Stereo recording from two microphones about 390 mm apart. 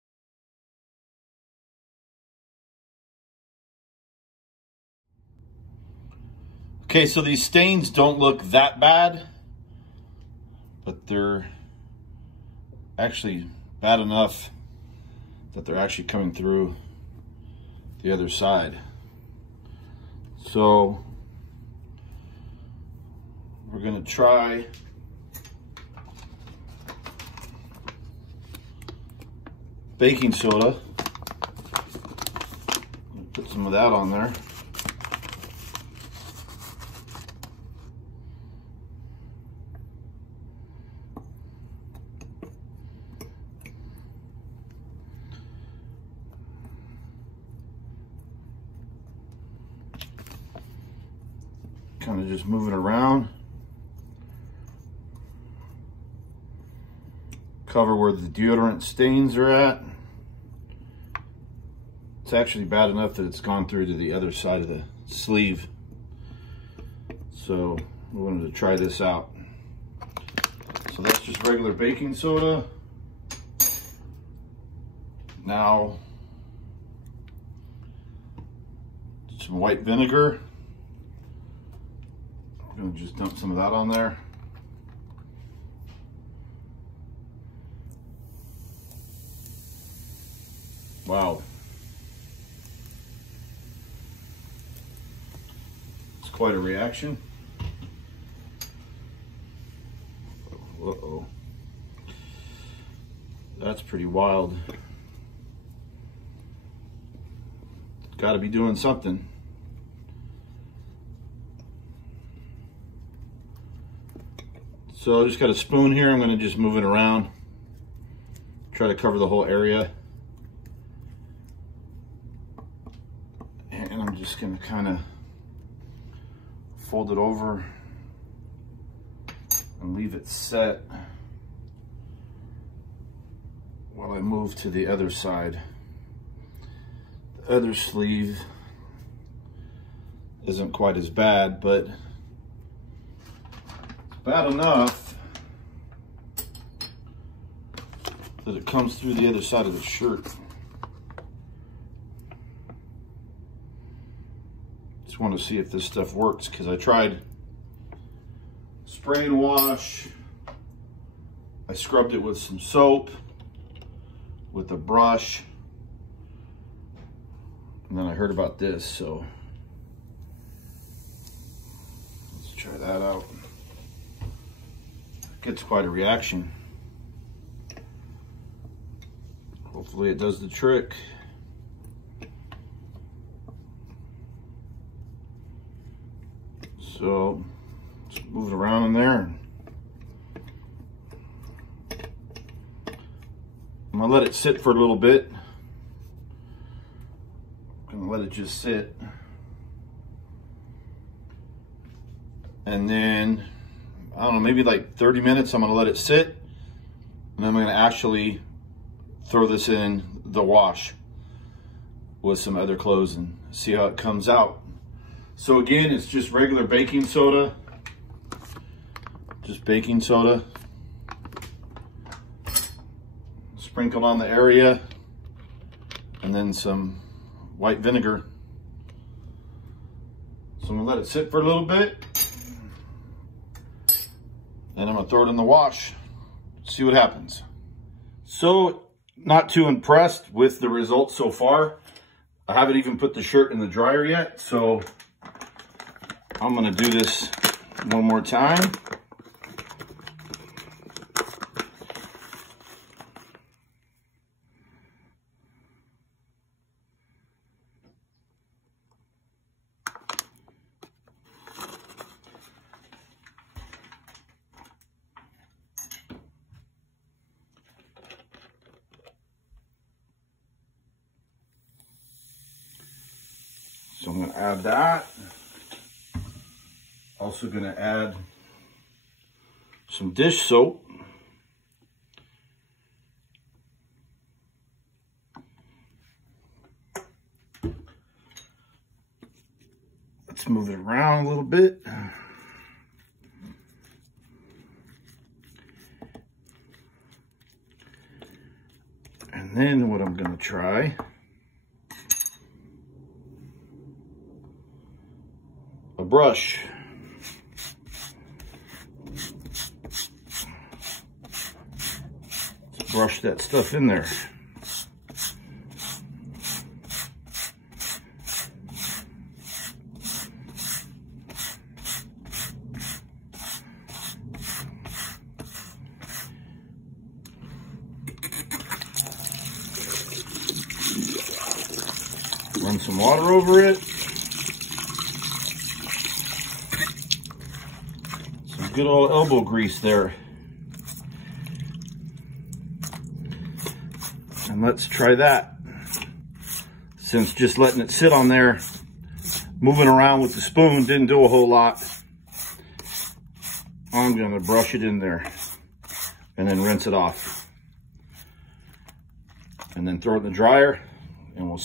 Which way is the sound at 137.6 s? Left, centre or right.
Centre.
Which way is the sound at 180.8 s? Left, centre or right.
Centre.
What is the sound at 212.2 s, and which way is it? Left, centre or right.
Speech, centre.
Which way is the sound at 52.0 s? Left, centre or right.
Centre.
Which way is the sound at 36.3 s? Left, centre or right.
Centre.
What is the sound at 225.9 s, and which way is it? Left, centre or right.
Patter, centre.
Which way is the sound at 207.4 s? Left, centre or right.
Centre.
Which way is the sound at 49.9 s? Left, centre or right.
Left.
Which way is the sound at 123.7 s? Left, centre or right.
Centre.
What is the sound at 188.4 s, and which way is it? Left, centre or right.
Speech, centre.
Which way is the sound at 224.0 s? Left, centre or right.
Centre.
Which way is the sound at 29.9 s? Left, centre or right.
Centre.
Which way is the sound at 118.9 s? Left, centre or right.
Centre.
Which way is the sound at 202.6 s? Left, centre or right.
Centre.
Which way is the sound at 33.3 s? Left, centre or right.
Centre.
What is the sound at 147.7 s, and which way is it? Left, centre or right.
Camera, centre.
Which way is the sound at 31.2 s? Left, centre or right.
Centre.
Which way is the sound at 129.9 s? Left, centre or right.
Centre.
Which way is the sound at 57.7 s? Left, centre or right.
Centre.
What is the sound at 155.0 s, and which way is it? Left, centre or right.
Speech, centre.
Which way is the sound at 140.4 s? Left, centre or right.
Centre.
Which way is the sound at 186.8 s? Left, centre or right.
Centre.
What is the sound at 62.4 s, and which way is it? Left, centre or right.
Speech, centre.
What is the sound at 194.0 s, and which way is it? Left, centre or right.
Speech, centre.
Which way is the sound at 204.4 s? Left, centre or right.
Centre.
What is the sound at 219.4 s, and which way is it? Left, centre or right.
Speech, centre.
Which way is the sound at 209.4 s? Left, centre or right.
Centre.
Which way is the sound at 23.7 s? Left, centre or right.
Centre.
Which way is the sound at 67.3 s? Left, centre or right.
Centre.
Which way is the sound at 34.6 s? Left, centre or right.
Centre.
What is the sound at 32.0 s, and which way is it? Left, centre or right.
Scissors, centre.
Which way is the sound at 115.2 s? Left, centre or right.
Centre.